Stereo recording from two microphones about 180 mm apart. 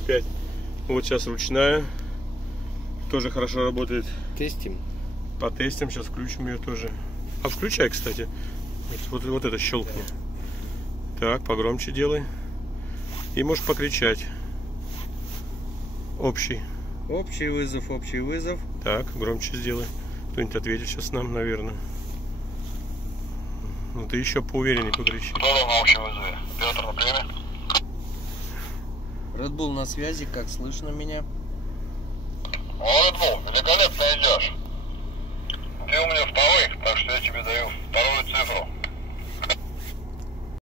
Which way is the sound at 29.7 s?
45° left (ahead or behind).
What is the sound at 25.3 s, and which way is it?
Speech, 30° left (ahead or behind).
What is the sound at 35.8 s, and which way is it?
Vehicle, 70° left (ahead or behind).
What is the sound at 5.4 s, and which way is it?
Speech, 5° left (ahead or behind).